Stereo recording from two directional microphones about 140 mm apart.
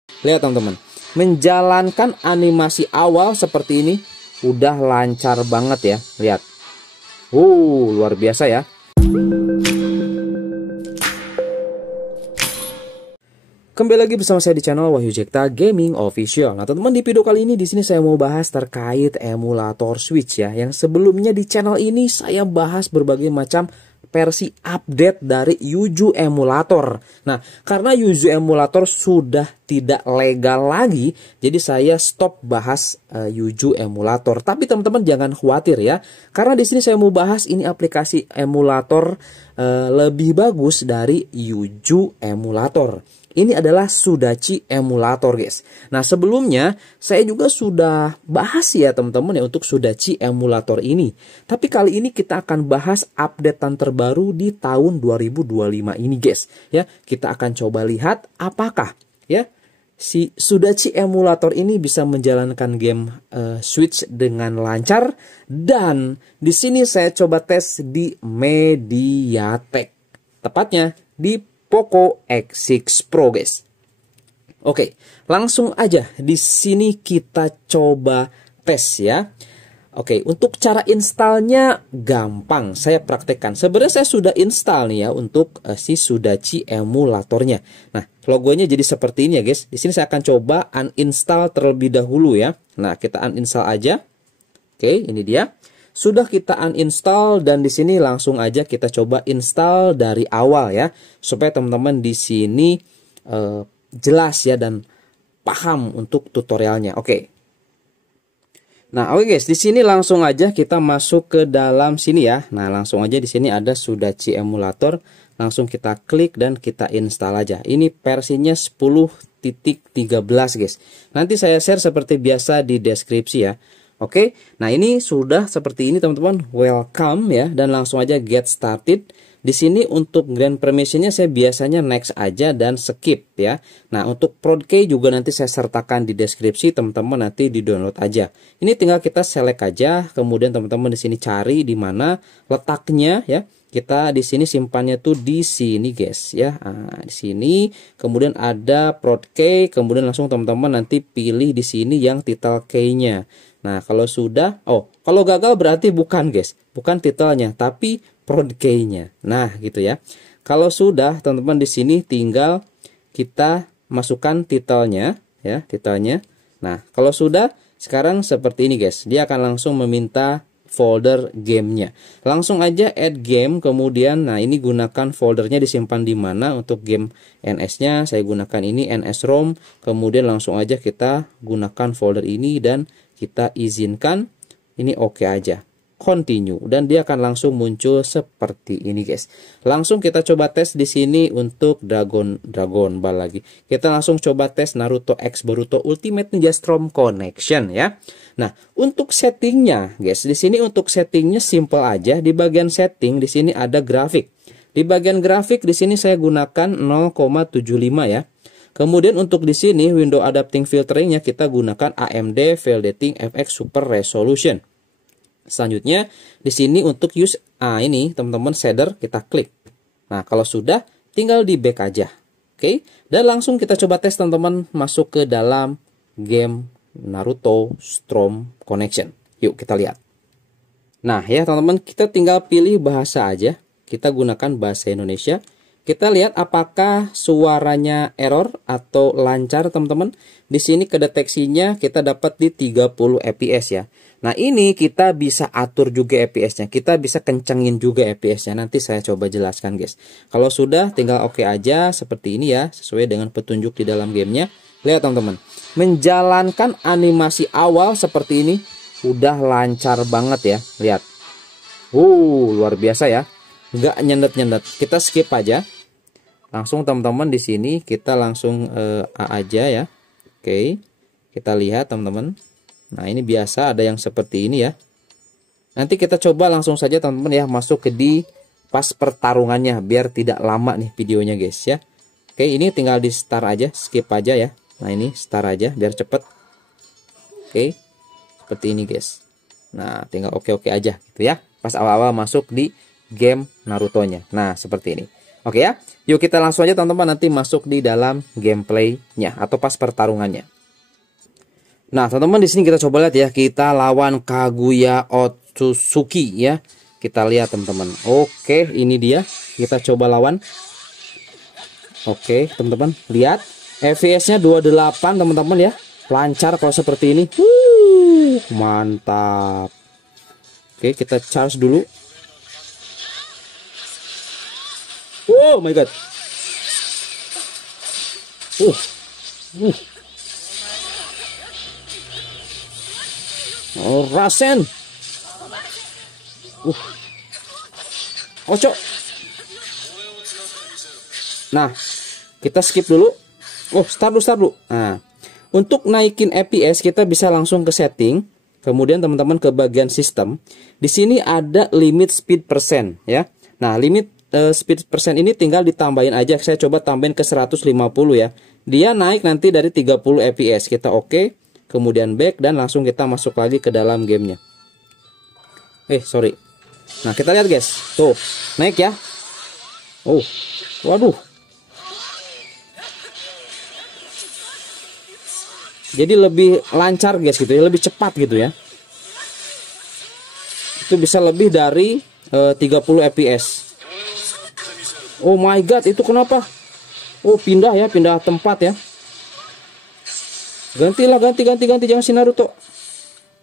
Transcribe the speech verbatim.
Lihat teman-teman, menjalankan animasi awal seperti ini udah lancar banget ya. Lihat, wow, luar biasa ya. Kembali lagi bersama saya di channel Wahyu Jekta Gaming Official. Nah teman-teman, di video kali ini di sini saya mau bahas terkait emulator Switch ya. Yang sebelumnya di channel ini saya bahas berbagai macam versi update dari Yuzu Emulator. Nah, karena Yuzu Emulator sudah tidak legal lagi, jadi saya stop bahas uh, Yuzu Emulator. Tapi teman-teman jangan khawatir ya, karena di sini saya mau bahas ini aplikasi emulator uh, lebih bagus dari Yuzu Emulator. Ini adalah Sudachi Emulator guys. Nah sebelumnya saya juga sudah bahas ya teman-teman ya untuk Sudachi Emulator ini. Tapi kali ini kita akan bahas updatean terbaru di tahun dua ribu dua puluh lima ini guys. Ya, kita akan coba lihat apakah ya si Sudachi Emulator ini bisa menjalankan game uh, Switch dengan lancar. Dan di sini saya coba tes di MediaTek. Tepatnya di Poco X enam Pro guys. Oke, langsung aja di sini kita coba tes ya. Oke, untuk cara installnya gampang, saya praktekkan. Sebenarnya saya sudah install nih ya untuk uh, si Sudachi Emulatornya. Nah, logonya jadi seperti ini ya guys. Di sini saya akan coba uninstall terlebih dahulu ya. Nah, kita uninstall aja. Oke, ini dia. Sudah kita uninstall dan di sini langsung aja kita coba install dari awal ya, supaya teman-teman di sini uh, jelas ya dan paham untuk tutorialnya. Oke. Nah, oke guys, di sini langsung aja kita masuk ke dalam sini ya. Nah, langsung aja di sini ada Sudachi Emulator, langsung kita klik dan kita install aja. Ini versinya sepuluh titik tiga belas guys. Nanti saya share seperti biasa di deskripsi ya. Oke, nah ini sudah seperti ini teman-teman, welcome ya, dan langsung aja get started. Di sini untuk grand permissionnya saya biasanya next aja dan skip ya. Nah untuk prod key juga nanti saya sertakan di deskripsi, teman-teman nanti di download aja. Ini tinggal kita select aja, kemudian teman-teman di sini cari di mana letaknya ya. Kita di sini simpannya tuh di sini guys ya. Nah, di sini kemudian ada prod key, kemudian langsung teman-teman nanti pilih di sini yang title key-nya. Nah, kalau sudah, oh, kalau gagal berarti bukan guys, bukan titelnya, tapi prod key-nya. Nah, gitu ya. Kalau sudah, teman-teman di sini tinggal kita masukkan titelnya, ya, titelnya. Nah, kalau sudah, sekarang seperti ini guys, dia akan langsung meminta folder gamenya. Langsung aja add game, kemudian, nah ini gunakan foldernya disimpan di mana untuk game N S-nya. Saya gunakan ini N S ROM, kemudian langsung aja kita gunakan folder ini dan kita izinkan, ini oke aja, continue, dan dia akan langsung muncul seperti ini guys. Langsung kita coba tes di sini untuk Dragon Dragon Ball lagi. Kita langsung coba tes Naruto X Boruto Ultimate Ninja Storm Connection ya. Nah untuk settingnya guys, di sini untuk settingnya simple aja. Di bagian setting di sini ada grafik. Di bagian grafik di sini saya gunakan nol koma tujuh lima ya. Kemudian untuk di sini window adapting filteringnya kita gunakan A M D Veldeting F X Super Resolution. Selanjutnya di sini untuk use ah ini teman-teman shader kita klik. Nah, kalau sudah tinggal di back aja. Oke, dan langsung kita coba tes teman-teman masuk ke dalam game Naruto Storm Connection. Yuk kita lihat. Nah ya teman-teman, kita tinggal pilih bahasa aja. Kita gunakan bahasa Indonesia. Kita lihat apakah suaranya error atau lancar teman-teman. Di sini kedeteksinya kita dapat di tiga puluh F P S ya. Nah ini kita bisa atur juga F P S-nya. Kita bisa kencengin juga F P S-nya. Nanti saya coba jelaskan guys. Kalau sudah tinggal oke aja seperti ini ya. Sesuai dengan petunjuk di dalam gamenya. Lihat teman-teman. Menjalankan animasi awal seperti ini. Udah lancar banget ya. Lihat. Uh, luar biasa ya. Nggak nyendet-nyendet. Kita skip aja. Langsung teman-teman di sini kita langsung uh, A aja ya. Oke. Kita lihat teman-teman. Nah, ini biasa ada yang seperti ini ya. Nanti kita coba langsung saja teman-teman ya masuk ke di pas pertarungannya biar tidak lama nih videonya guys ya. Oke, ini tinggal di start aja, skip aja ya. Nah, ini start aja biar cepet. Oke. Seperti ini guys. Nah, tinggal oke-oke aja gitu ya. Pas awal-awal masuk di game Naruto-nya. Nah, seperti ini. Oke ya. Yuk kita langsung aja teman-teman nanti masuk di dalam gameplay-nya atau pas pertarungannya. Nah, teman-teman di sini kita coba lihat ya, kita lawan Kaguya Otsutsuki ya. Kita lihat teman-teman. Oke, ini dia. Kita coba lawan. Oke, teman-teman, lihat F P S-nya dua puluh delapan teman-teman ya. Lancar kalau seperti ini. Wuh, mantap. Oke, kita charge dulu. Oh my god. Uh. Uh. Oh, Rasen. Uh. Oco. Nah, kita skip dulu. Oh, start dulu, start dulu. Nah, untuk naikin F P S kita bisa langsung ke setting. Kemudian teman-teman ke bagian sistem. Di sini ada limit speed persen ya. Nah, limit uh, speed persen ini tinggal ditambahin aja. Saya coba tambahin ke seratus lima puluh ya. Dia naik nanti dari tiga puluh F P S. Kita oke. Okay. Kemudian back dan langsung kita masuk lagi ke dalam gamenya. Eh sorry. Nah kita lihat guys, tuh naik ya. Oh, waduh. Jadi lebih lancar guys gitu ya, lebih cepat gitu ya. Itu bisa lebih dari uh, tiga puluh F P S. Oh my god, itu kenapa? Oh pindah ya, pindah tempat ya. Gantilah, ganti, ganti, ganti, jangan si Naruto.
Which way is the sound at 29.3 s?
45° left (ahead or behind).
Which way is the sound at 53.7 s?
35° left (ahead or behind).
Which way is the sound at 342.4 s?
50° left (ahead or behind).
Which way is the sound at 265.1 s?
40° left (ahead or behind).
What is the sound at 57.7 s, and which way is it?
Speech, 20° left (ahead or behind).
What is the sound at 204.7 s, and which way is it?
Speech, 40° left (ahead or behind).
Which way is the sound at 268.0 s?
50° left (ahead or behind).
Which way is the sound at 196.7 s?
Centre (ahead or behind).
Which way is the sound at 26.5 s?
Centre (ahead or behind).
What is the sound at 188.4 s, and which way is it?
Speech, 20° left (ahead or behind).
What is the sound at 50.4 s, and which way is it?
Speech, 55° left (ahead or behind).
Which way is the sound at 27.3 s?
30° left (ahead or behind).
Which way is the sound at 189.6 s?
50° left (ahead or behind).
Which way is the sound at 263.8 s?
50° left (ahead or behind).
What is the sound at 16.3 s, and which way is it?
Speech, 40° left (ahead or behind).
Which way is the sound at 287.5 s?
45° left (ahead or behind).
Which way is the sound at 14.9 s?
Centre (ahead or behind).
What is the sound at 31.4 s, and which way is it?
Speech, 50° left (ahead or behind).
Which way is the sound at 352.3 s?
15° left (ahead or behind).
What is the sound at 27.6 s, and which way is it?
Speech, 50° left (ahead or behind).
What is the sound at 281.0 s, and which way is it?
Speech, 45° left (ahead or behind).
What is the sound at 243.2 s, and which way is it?
Speech, 15° left (ahead or behind).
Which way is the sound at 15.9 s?
5° left (ahead or behind).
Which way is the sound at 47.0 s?
20° left (ahead or behind).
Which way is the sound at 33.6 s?
35° left (ahead or behind).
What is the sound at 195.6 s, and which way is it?
Speech, 70° left (ahead or behind).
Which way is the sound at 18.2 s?
15° left (ahead or behind).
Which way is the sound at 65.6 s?
45° left (ahead or behind).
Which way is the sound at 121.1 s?
55° left (ahead or behind).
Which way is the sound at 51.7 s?
20° left (ahead or behind).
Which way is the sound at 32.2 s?
25° left (ahead or behind).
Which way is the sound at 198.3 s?
60° left (ahead or behind).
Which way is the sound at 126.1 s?
70° left (ahead or behind).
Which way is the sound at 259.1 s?
10° left (ahead or behind).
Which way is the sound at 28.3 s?
15° left (ahead or behind).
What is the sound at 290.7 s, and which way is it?
Speech, 30° left (ahead or behind).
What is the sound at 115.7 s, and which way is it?
Speech, 60° left (ahead or behind).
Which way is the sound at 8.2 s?
15° left (ahead or behind).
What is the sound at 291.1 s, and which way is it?
Speech, 15° left (ahead or behind).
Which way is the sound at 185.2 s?
50° left (ahead or behind).